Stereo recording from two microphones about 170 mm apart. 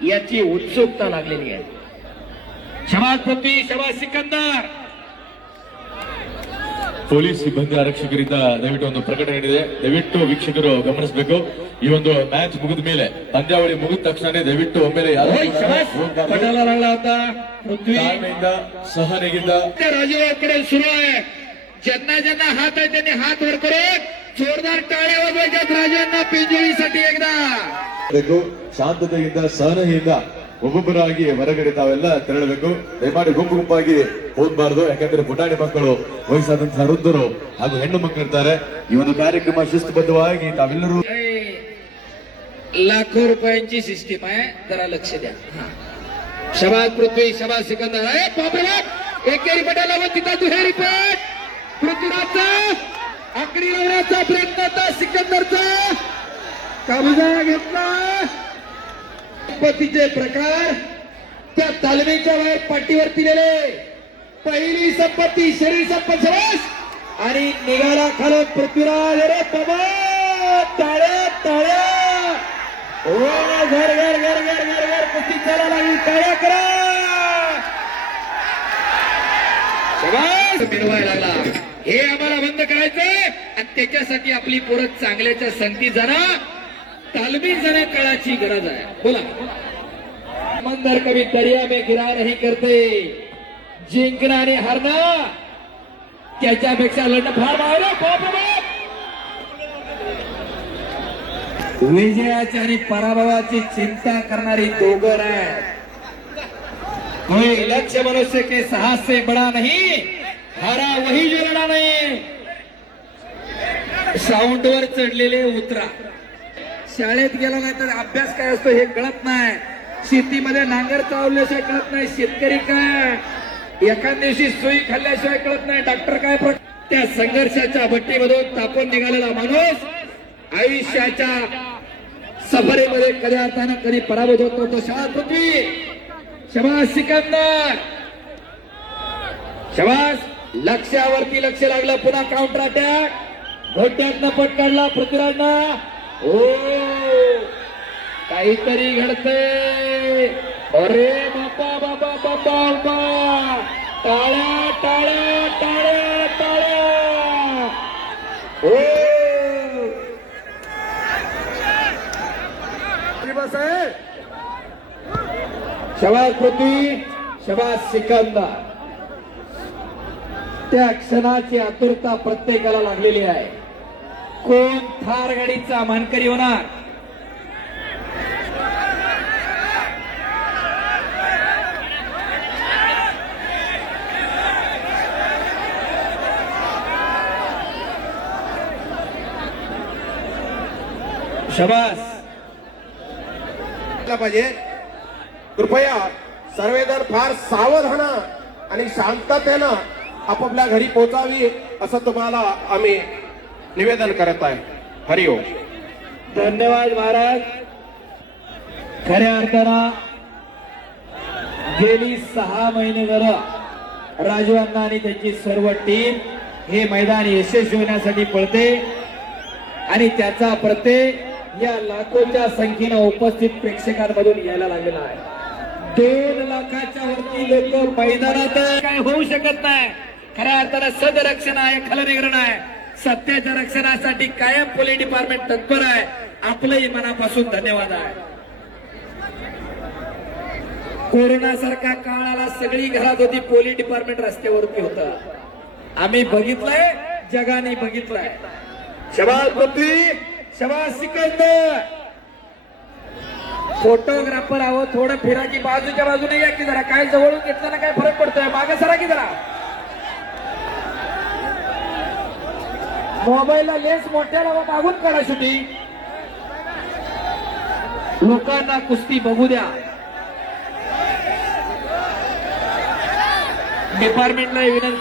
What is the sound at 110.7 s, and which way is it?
A man's voice, 90° left.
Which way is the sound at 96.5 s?
30° right (ahead or behind).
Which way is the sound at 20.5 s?
55° left (ahead or behind).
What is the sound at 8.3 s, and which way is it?
A man's voice, 45° left (ahead or behind).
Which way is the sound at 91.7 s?
35° right (ahead or behind).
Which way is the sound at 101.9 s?
35° right (ahead or behind).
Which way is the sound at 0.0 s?
20° right (ahead or behind).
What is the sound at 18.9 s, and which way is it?
A man's voice, 85° left.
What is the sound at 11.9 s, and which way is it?
A man's voice, 60° left (ahead or behind).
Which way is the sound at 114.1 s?
70° left (ahead or behind).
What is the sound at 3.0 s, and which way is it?
Speech, 30° left (ahead or behind).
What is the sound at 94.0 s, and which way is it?
A man's voice, 30° right (ahead or behind).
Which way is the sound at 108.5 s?
25° left (ahead or behind).